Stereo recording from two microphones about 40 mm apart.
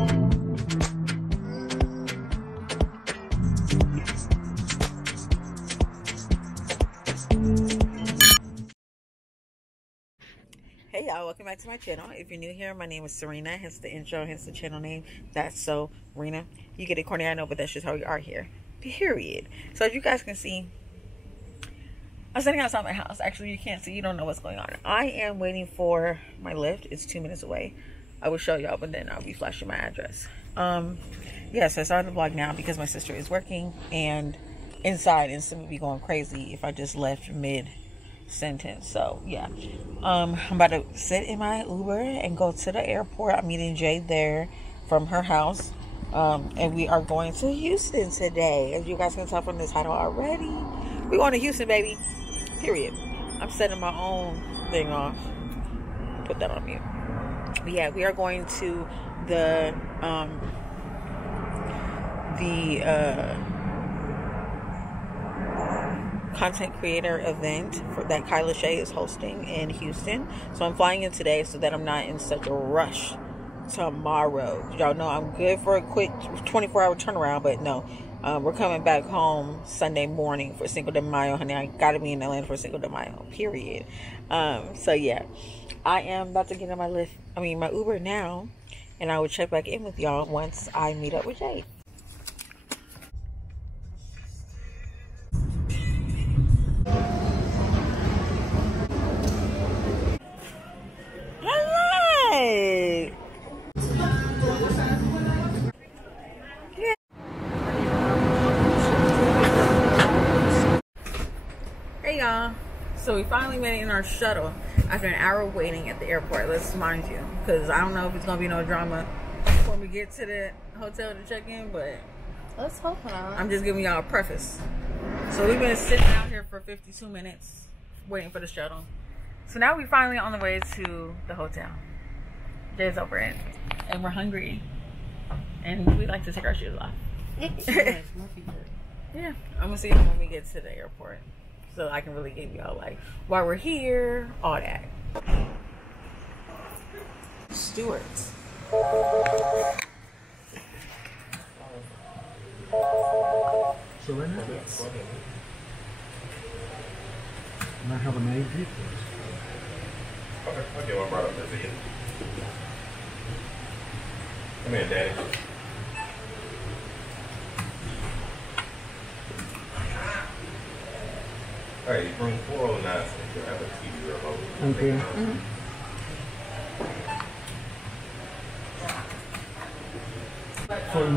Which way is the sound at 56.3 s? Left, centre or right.
Centre.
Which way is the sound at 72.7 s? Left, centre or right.
Right.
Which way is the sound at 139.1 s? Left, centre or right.
Right.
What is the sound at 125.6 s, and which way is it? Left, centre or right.
A woman's voice, right.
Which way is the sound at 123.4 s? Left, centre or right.
Centre.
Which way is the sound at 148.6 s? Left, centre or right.
Centre.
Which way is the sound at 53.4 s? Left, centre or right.
Centre.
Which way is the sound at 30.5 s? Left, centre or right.
Right.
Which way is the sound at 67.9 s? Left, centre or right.
Centre.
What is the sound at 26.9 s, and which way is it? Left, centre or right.
Speech, centre.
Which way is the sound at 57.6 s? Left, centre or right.
Right.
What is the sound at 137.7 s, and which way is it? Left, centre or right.
A woman's voice, right.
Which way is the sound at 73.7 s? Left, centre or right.
Centre.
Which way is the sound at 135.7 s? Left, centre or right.
Right.